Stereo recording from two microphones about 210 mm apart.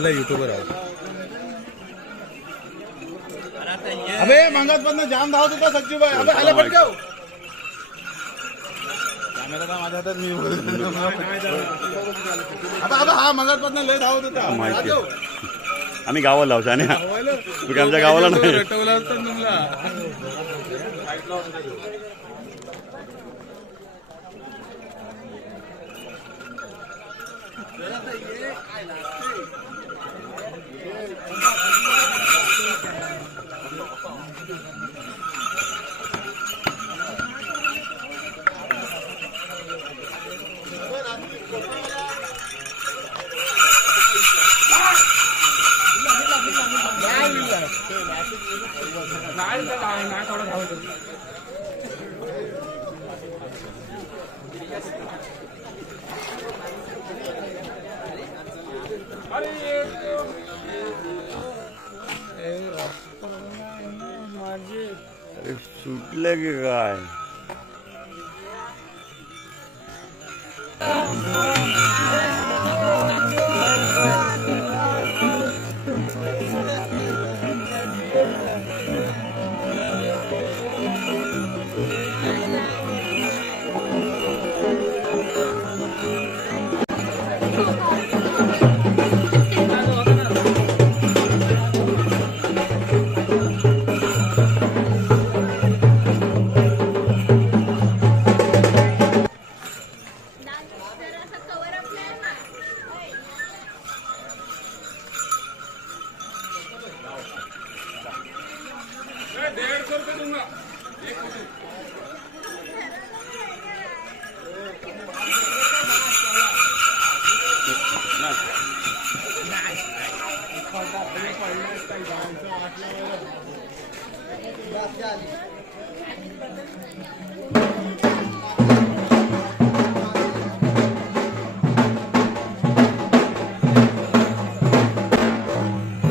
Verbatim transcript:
YouTuber आहे. अबे मागास मधनं जाम धावत होता सच्चूबाई. अबे आला पटकव कॅमेरा का माझ्या हातात. मी अबे अबे हा मागास मधनं लय धावत होता. आम्ही गावाला लावतो आणि तू आमच्या गावाला नाही रटवला असता तुमला. सुटले की काय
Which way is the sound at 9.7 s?
25° left (ahead or behind).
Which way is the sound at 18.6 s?
55° left (ahead or behind).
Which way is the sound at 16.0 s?
5° left (ahead or behind).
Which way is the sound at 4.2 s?
50° left (ahead or behind).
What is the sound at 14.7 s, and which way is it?
A man's voice, 50° left (ahead or behind).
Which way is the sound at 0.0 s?
55° left (ahead or behind).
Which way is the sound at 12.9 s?
20° left (ahead or behind).